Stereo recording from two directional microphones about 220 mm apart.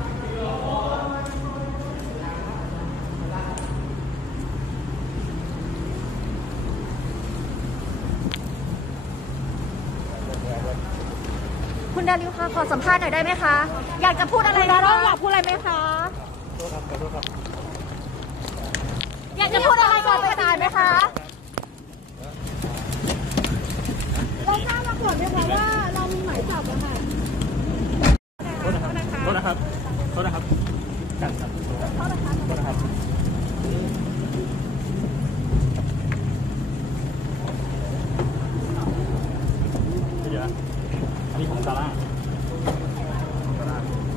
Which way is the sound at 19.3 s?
20° left (ahead or behind).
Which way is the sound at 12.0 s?
Centre (ahead or behind).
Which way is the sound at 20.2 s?
15° left (ahead or behind).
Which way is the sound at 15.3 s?
40° left (ahead or behind).